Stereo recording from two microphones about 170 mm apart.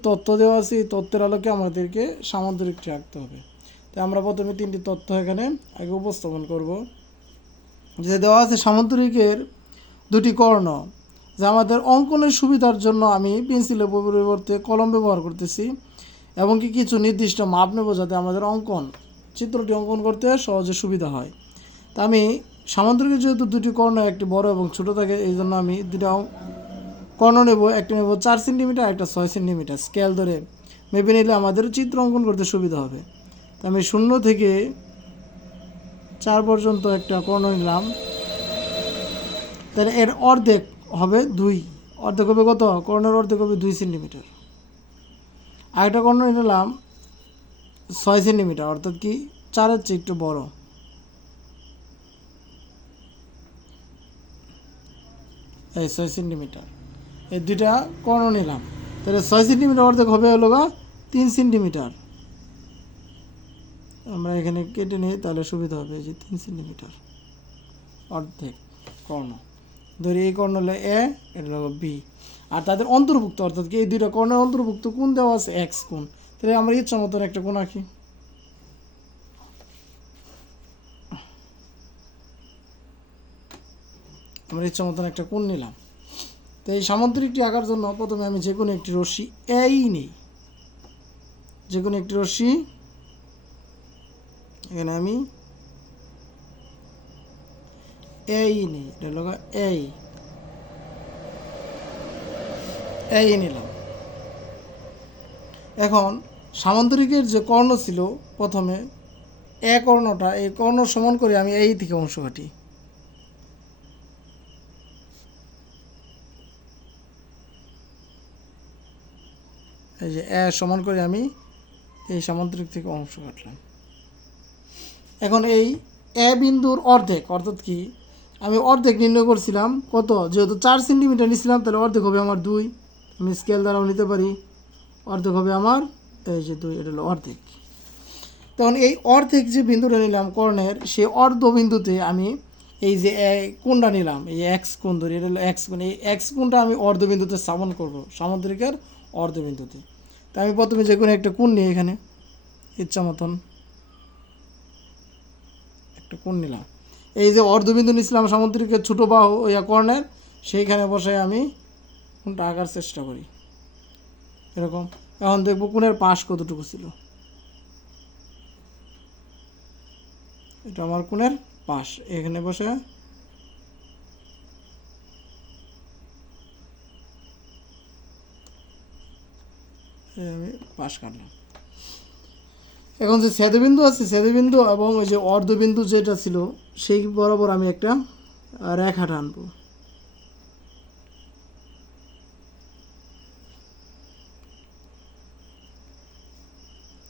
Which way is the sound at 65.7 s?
35° left (ahead or behind).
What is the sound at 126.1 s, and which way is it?
Speech, 25° left (ahead or behind).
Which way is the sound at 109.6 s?
50° left (ahead or behind).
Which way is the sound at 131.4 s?
25° left (ahead or behind).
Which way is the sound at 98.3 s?
45° left (ahead or behind).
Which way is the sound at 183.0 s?
30° left (ahead or behind).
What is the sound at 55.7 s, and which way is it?
Speech, 35° left (ahead or behind).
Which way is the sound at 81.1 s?
35° left (ahead or behind).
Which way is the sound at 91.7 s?
35° left (ahead or behind).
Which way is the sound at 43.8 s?
35° left (ahead or behind).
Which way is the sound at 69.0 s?
40° left (ahead or behind).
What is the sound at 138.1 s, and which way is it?
Speech, 35° left (ahead or behind).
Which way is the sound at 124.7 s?
50° left (ahead or behind).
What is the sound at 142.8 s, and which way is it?
Speech, 40° left (ahead or behind).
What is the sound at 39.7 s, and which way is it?
Speech, 35° left (ahead or behind).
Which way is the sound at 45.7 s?
35° left (ahead or behind).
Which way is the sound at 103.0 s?
50° left (ahead or behind).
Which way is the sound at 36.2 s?
35° left (ahead or behind).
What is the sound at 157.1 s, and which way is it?
Speech, 35° left (ahead or behind).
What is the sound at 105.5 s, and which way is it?
Speech, 40° left (ahead or behind).